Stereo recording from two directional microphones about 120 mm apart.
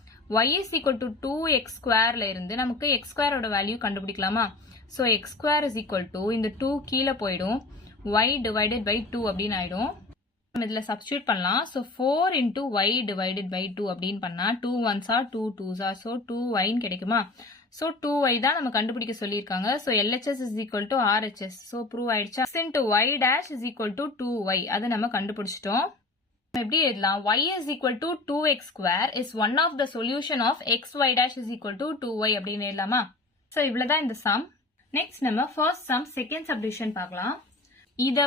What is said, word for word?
y is equal to two x square ல இருந்து நமக்கு x square ஓட value கண்டுபிடிக்கலாமா? So x square is equal to இந்த two கீழே போயிடும், y divided by two அப்படின்னு ஆயிடும். நம்ம இதில் சப்ஸ்டியூட் பண்ணலாம். So four into y divided by two அப்படின்னு பண்ணா two ones are two twos are, so two y கிடைக்குமா? So two y தான் நம்ம கண்டுபிடிக்க சொல்லியிருக்காங்க. So L H S is equal to R H S. So prove ஆயிடுச்சா? x into y dash is equal to two y. அதை நம்ம கண்டுபிடிச்சிட்டோம். எப்படி எழுதலாம்? y is equal to two x square is one of the solution of x y dash is equal to two y அப்படின்னு எழுதலாமா? So இவ்வளவுதான் இந்த sum. Next நம்ம first sum second subdivision பார்க்கலாம். இத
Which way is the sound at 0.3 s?
30° left (ahead or behind).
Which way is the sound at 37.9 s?
30° left (ahead or behind).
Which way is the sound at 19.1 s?
30° left (ahead or behind).